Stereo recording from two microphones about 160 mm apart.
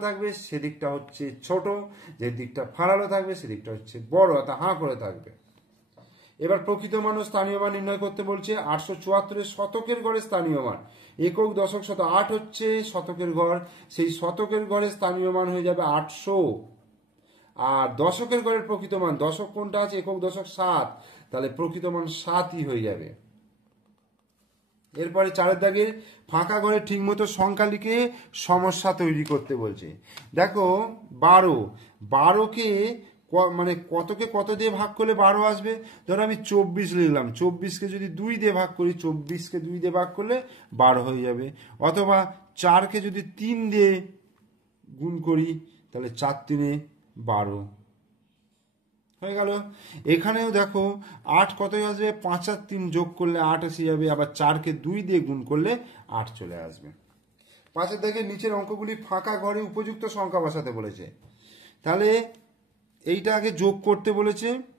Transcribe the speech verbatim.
থাকবে সেদিকটা হচ্ছে ছোট, যে দিকটা ফাড়ালো থাকবে সেদিকটা হচ্ছে বড়, অর্থাৎ হাঁ করে থাকবে। এবার প্রকৃত মান ও স্থানীয় মান নির্ণয় করতে বলছে। আটশো চুয়াত্তরের শতকের ঘরে স্থানীয় মান, একক দশক শত আট হচ্ছে শতকের ঘর, সেই শতকের ঘরে স্থানীয় মান হয়ে যাবে আটশো। আর দশকের ঘরের প্রকৃত মান, দশক কোনটা আছে, একক দশক সাত, তাহলে প্রকৃত মান সাতই হয়ে যাবে। এরপরে চারের দাগের ফাঁকা ঘরে ঠিক মতো সংখ্যা লিখে সমস্যা তৈরি করতে বলছে। দেখো বারো, বারোকে মানে কতকে কত দিয়ে ভাগ করলে বারো আসবে, ধরো আমি চব্বিশ লিখলাম, চব্বিশকে যদি দুই দিয়ে ভাগ করি, চব্বিশকে দুই দিয়ে ভাগ করলে বারো হয়ে যাবে। অথবা চারকে যদি তিন দিয়ে গুণ করি তাহলে চার তিনে বারো হয়ে গেল। এখানেও দেখো আট কতই আসবে, পাঁচ আর তিন যোগ করলে আট এসে যাবে, আবার চারকে দুই দিয়ে গুণ করলে আট চলে আসবে। পাঁচের দাগের নিচের অঙ্কগুলি ফাঁকা ঘরে উপযুক্ত সংখ্যা বসাতে বলেছে। তাহলে এইটা আগে যোগ করতে বলেছে,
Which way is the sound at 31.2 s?
40° right (ahead or behind).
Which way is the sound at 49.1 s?
45° right (ahead or behind).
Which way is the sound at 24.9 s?
30° right (ahead or behind).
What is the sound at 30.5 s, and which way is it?
Speech, 30° right (ahead or behind).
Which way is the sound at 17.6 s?
30° right (ahead or behind).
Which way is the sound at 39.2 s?
20° right (ahead or behind).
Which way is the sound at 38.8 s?
30° right (ahead or behind).